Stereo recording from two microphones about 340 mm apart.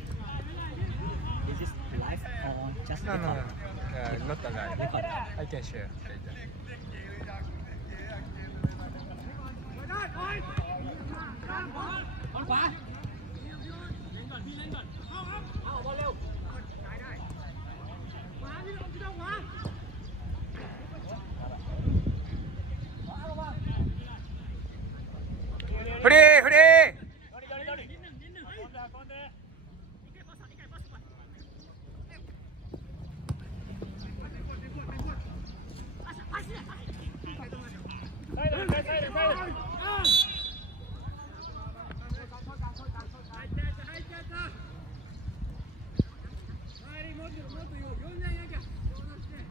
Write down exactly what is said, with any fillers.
Is this live or just no, no, no, uh, not alive. Record. I can share later. Free, free.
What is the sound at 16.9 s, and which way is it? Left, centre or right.
Clip-clop, centre.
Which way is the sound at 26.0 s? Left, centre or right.
Centre.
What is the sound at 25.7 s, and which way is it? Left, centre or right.
Sheep, centre.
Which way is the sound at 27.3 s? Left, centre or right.
Centre.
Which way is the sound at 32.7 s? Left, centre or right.
Centre.